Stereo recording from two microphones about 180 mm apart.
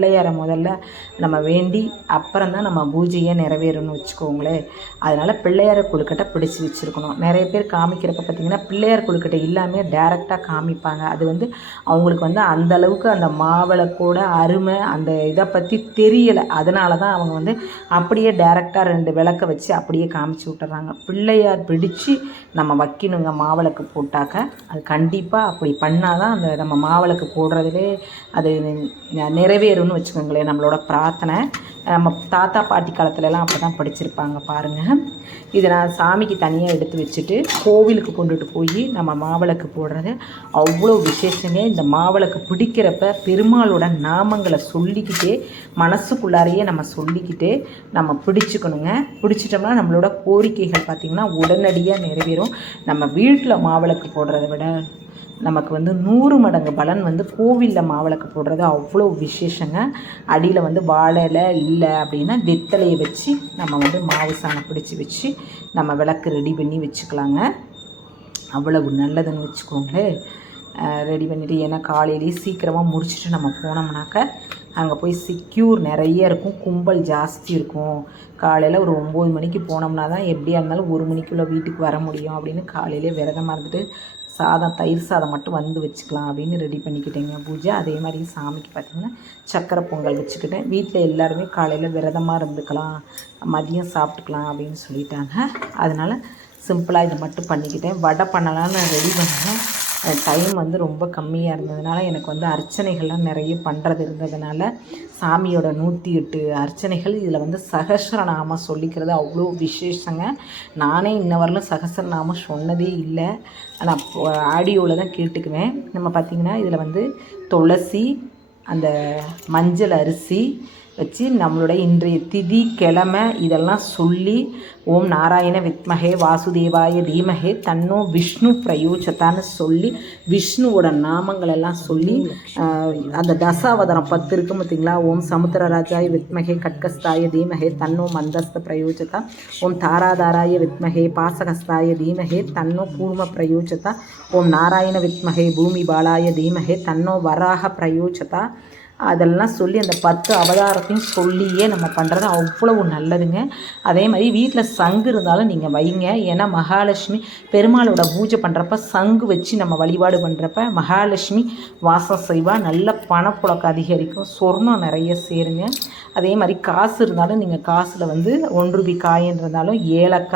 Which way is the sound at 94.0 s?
30° right (ahead or behind).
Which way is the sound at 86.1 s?
20° right (ahead or behind).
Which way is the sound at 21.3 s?
15° right (ahead or behind).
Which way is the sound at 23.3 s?
25° right (ahead or behind).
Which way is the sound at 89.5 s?
15° right (ahead or behind).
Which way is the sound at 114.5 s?
10° right (ahead or behind).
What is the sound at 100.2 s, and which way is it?
Speech, 20° right (ahead or behind).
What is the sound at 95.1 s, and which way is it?
Speech, 15° right (ahead or behind).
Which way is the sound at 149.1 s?
10° right (ahead or behind).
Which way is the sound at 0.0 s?
15° right (ahead or behind).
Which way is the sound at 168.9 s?
10° right (ahead or behind).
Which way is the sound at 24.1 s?
15° right (ahead or behind).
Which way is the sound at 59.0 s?
10° right (ahead or behind).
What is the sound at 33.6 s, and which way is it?
Speech, 25° right (ahead or behind).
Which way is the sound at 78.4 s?
15° right (ahead or behind).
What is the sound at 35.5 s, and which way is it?
Speech, 10° right (ahead or behind).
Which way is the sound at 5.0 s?
15° right (ahead or behind).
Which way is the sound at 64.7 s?
10° right (ahead or behind).